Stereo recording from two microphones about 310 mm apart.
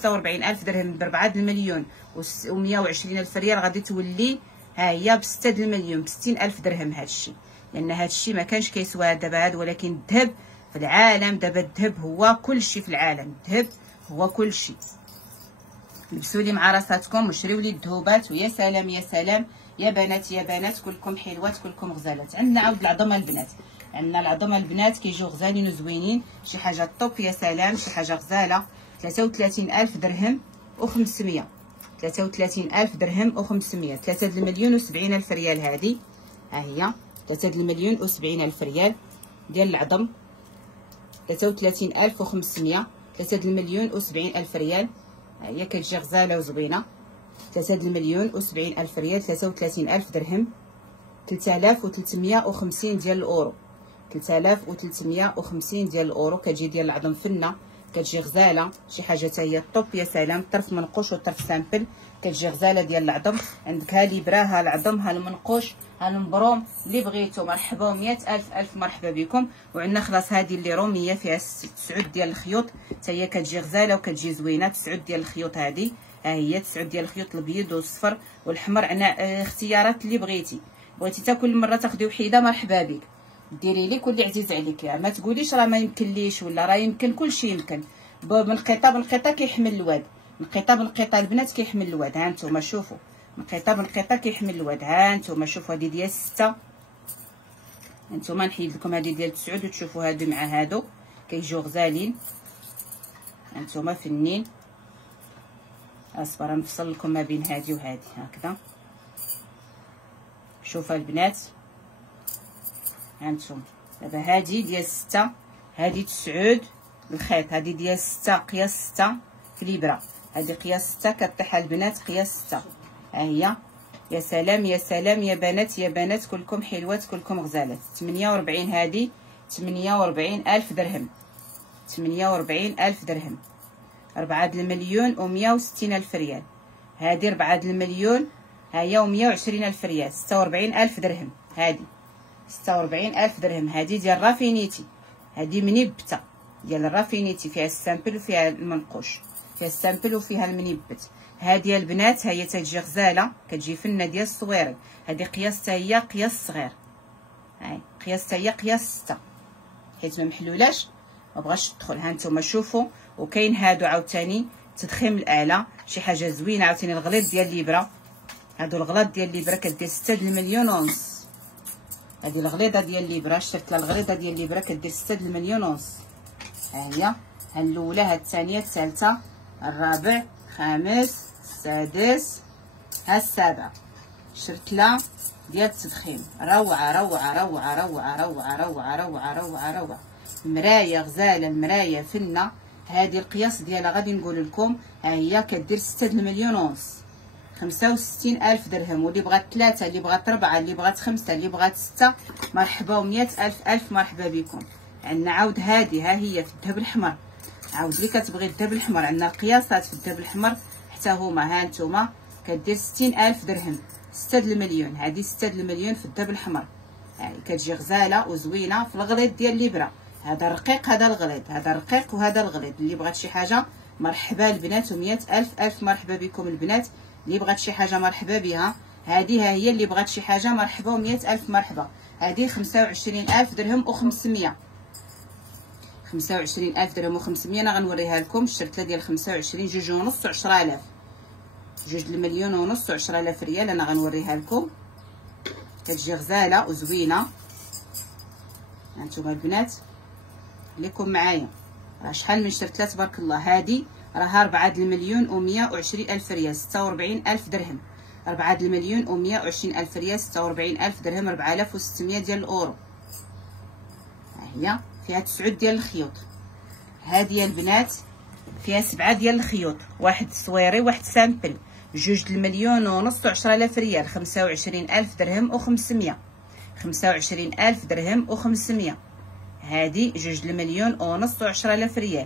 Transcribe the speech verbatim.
ستة وأربعين ألف درهم بربعة المليون ومية وعشرين ألف ريال غادي تولي ها هي بستة المليون بستين ألف درهم. هادشي لان هادشي ما كانش كيسوى دابا هاد، ولكن الذهب في العالم دابا الذهب هو كلشي في العالم، الذهب هو كلشي. لبسوا لي مع راساتكم وشريو لي الذهوبات ويا سلام يا سلام يا بنات يا بنات كلكم حلوات كلكم غزالات. عندنا عاود العظمه البنات، عندنا العظمه البنات كيجيو غزالين وزوينين، شي حاجه طوب يا سلام، شي حاجه غزاله. ثلاثة وثلاثين ألف درهم وخمسمية، ثلاثة وثلاثين ألف درهم وخمسمية، ثلاثة المليون وسبعين ألف ريال. هذه ها هي ثلاثة المليون وسبعين ألف ريال ديال العظم، ثلاثة وثلاثين ألف وخمسمية، ثلاثة المليون وسبعين ألف ريال. ها هي كتجي غزاله وزوينه، ثلاثة المليون وسبعين ألف ريال، ثلاثة وثلاثين ألف درهم، ثلاثة آلاف وثلاثمية وخمسين ديال الأورو، ثلاثة آلاف وثلاثمية وخمسين ديال الأورو. كتجي ديال العظم فنه، كتجي غزاله، شي حاجه حتى هي طوب يا سلام، طرف منقوش وطرف سامبل، كتجي غزاله ديال العظم. عندك ها ليبرا، ها العظم، ها المنقوش، ها المبروم، اللي بغيتو مرحبا مئة ألف ألف مرحبا بكم. وعندنا خلاص هذه اللي روميه فيها تسعود ديال الخيوط، حتى هي كتجي غزاله وكتجي زوينه، تسعود ديال الخيوط. هذه ها هي تسعود ديال الخيوط، الابيض والصفر والحمر. عندنا اختيارات اللي بغيتي، بغيتي حتى كل مره تاخدي وحيده مرحبا بك، ديري لي كل اللي عزيز عليك، ما تقوليش راه ما يمكنليش ولا راه يمكن، كلشي يمكن. بنقيطه بنقيطه كيحمل الواد، نقيطه بنقيطه البنات كيحمل الواد. ها نتوما شوفوا، نقيطه بنقيطه كيحمل الواد. ها نتوما شوفوا، هذه ديال ستة، نتوما نحيد لكم هذه ديال تسعود وتشوفوا هادو مع هادو كيجيو غزالين. هانتوما فنين. اصبر نفصل لكم ما بين هادي وهادي هكذا. شوفوا البنات، هانتوما دابا هادي ديال ستة، هادي تسعود الخيط، هادي ديال ستة قياس ستة في الابره، هادي قياس ستة كطيح البنات قياس ستة. ها هي. يا سلام يا سلام يا بنات يا بنات كلكم حلوات كلكم غزالات. ثمانية وأربعين هادي ثمانية وأربعين ألف درهم، ثمانية وأربعين ألف درهم، ربعة المليون ومية وستين ألف ريال. هادي ربعة المليون ها هي ومية وعشرين ألف ريال، ستة وأربعين ألف درهم. هادي ستة وأربعين ألف درهم. هادي ديال رافينيتي، هادي منبته ديال الرافينيتي، فيها السامبل وفيها المنقوش، فيها السامبل وفيها المنبت. هادي البنات ها هي تجي غزاله، كتجي فنه ديال الصويري. هادي قياس حتى هي قياس صغير، هاي قياس حتى هي قياس ستة، حيت ما محلولاش ما بغاش تدخل. ها نتوما شوفوا. وكاين هادو عاوتاني تضخيم الاعلى، شي حاجه زوينه عاوتاني. الغليظ ديال الليبره، هادو الغلاط ديال الليبره كدير ستة المليون ونص. هادي الغليظه ديال الليبره، شفت الغليظه ديال الليبره كدير ستة المليون ونص. ها هي، ها الاولى، ها الثانيه، الثالثه، الرابع، الخامس، السادس، ها السابع. شركله ديال التضخيم، روعه روعه روعه روعه روعه روعه روعه روعه روعه. المرايه غزاله، المرايه فنه. هذه القياس ديالها غادي نقول لكم، ها هي كدير ستة المليون ونص، خمسة وستين ألف درهم. واللي بغات ثلاثه، اللي بغات ربعه، اللي بغات خمسه، اللي بغات سته، مرحبا ومئة ألف ألف مرحبا بكم. عندنا عاود هذه، ها هي في الذهب الحمر. عاود اللي كتبغي الذهب الحمر، عندنا القياسات في الذهب الحمر حتى هما. ها نتوما كدير ستين ألف درهم، ستة المليون. هذه ستة المليون في الذهب الحمر، هاي كتجي غزاله وزوينه في الغليظ ديال الليبره. هذا الرقيق، هذا الغليظ، هذا الرقيق وهذا الغليظ. اللي بغات شي حاجه مرحبا البنات ومئة ألف ألف مرحبا بكم البنات. اللي بغات شي حاجه مرحبا بها. هذه ها هي اللي بغات شي حاجه مرحبا ومئة ألف مرحبا. هذه خمسة وعشرين ألف درهم وخمسمية، خمسة وعشرين ألف درهم وخمسمية. انا غنوريها لكم الشركه ديال خمسة وعشرين، جوج ونص وعشرة آلاف، جوج المليون ونص وعشرة آلاف ريال. انا غنوريها لكم، كتجي غزاله وزوينه. هانتوما البنات ليكم معايا، راه شحال من شركه تبارك الله. هادي راها ربعة المليون ومية وعشرين ألف ريال، ستة وأربعين ألف درهم، ربعة المليون ومية وعشرين ألف ريال، ستة وأربعين ألف درهم، ربعة آلاف وستمية ديال الأورو. ها هي فيها تسعود ديال الخيوط. هادي البنات فيها سبعة ديال الخيوط، واحد صويري واحد سامبل، جوج المليون ونص وعشرة آلاف ريال، خمسة وعشرين ألف درهم وخمسمية، خمسة وعشرين ألف درهم وخمسمية. هادي جوج المليون ونص وعشرة آلاف ريال،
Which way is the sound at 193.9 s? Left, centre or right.
Centre.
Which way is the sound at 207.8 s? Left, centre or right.
Centre.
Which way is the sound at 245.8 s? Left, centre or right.
Centre.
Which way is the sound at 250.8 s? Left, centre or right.
Centre.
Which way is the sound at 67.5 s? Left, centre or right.
Centre.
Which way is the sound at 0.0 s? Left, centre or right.
Centre.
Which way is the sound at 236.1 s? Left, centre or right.
Centre.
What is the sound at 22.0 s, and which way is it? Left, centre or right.
Speech, centre.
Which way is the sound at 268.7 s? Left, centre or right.
Centre.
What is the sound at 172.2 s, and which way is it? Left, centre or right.
Speech, centre.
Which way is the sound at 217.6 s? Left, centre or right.
Centre.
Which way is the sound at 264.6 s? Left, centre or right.
Centre.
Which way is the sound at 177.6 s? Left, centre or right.
Centre.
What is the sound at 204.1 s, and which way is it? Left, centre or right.
Speech, centre.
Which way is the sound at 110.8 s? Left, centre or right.
Centre.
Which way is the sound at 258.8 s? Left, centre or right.
Centre.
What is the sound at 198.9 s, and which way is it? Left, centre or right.
Speech, centre.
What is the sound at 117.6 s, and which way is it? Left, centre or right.
Speech, centre.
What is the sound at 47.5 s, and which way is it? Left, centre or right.
Speech, centre.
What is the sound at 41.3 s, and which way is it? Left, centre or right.
Speech, centre.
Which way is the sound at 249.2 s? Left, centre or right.
Centre.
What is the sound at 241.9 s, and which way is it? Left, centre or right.
Speech, centre.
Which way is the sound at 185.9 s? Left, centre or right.
Centre.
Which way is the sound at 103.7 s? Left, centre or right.
Centre.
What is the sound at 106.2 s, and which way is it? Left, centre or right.
Speech, centre.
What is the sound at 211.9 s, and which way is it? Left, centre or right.
A woman's voice, centre.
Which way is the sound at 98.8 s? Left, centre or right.
Centre.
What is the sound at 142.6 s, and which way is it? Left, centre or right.
A woman's voice, centre.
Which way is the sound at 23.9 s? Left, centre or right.
Centre.